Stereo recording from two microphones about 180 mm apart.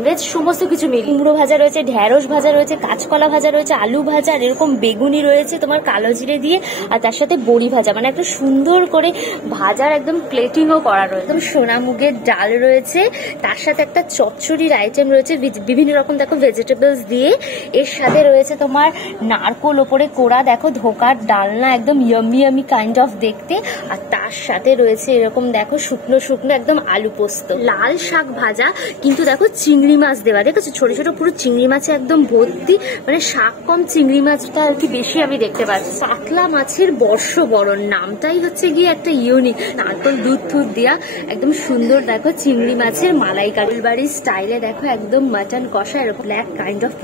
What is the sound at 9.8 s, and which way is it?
A woman's voice, centre (ahead or behind).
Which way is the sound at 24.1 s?
40° left (ahead or behind).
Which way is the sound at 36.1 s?
50° left (ahead or behind).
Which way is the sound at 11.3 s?
50° left (ahead or behind).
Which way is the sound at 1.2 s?
35° right (ahead or behind).